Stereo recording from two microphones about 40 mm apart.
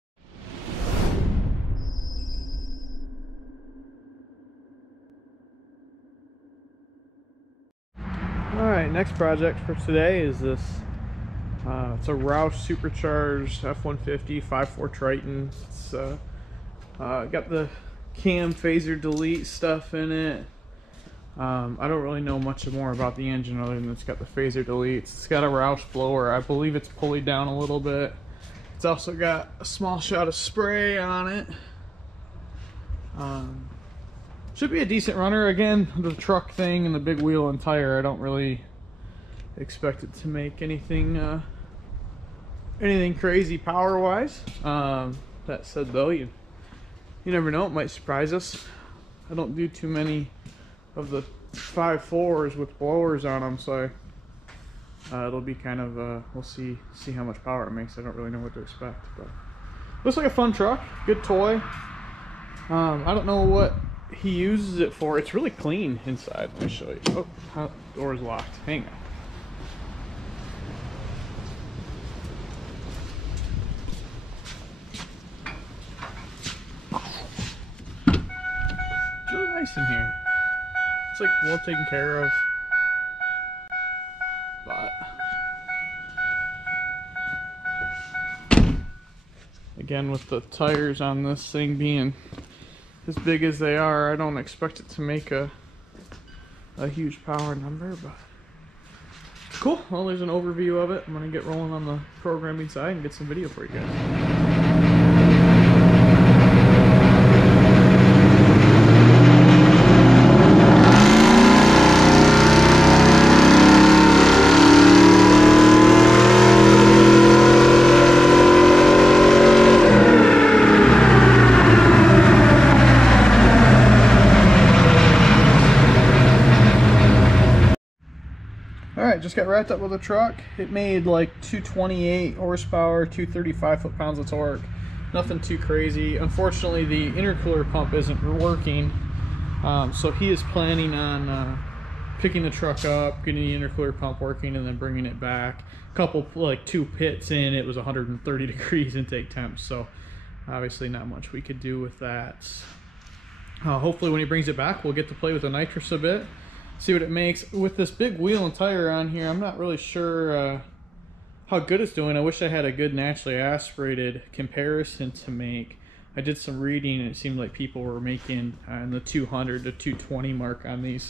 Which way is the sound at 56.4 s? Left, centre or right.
Centre.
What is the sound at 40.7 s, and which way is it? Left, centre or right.
Speech, centre.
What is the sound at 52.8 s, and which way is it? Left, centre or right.
Speech, right.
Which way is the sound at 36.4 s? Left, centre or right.
Centre.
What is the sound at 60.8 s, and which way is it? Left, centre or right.
Speech, centre.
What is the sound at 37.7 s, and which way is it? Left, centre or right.
Speech, right.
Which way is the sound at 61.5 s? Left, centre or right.
Centre.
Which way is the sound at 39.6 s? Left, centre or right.
Right.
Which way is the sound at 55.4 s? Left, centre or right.
Right.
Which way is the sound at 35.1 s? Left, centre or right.
Right.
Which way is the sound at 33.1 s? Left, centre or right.
Centre.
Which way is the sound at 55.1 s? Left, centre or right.
Right.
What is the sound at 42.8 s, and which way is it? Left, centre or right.
Speech, centre.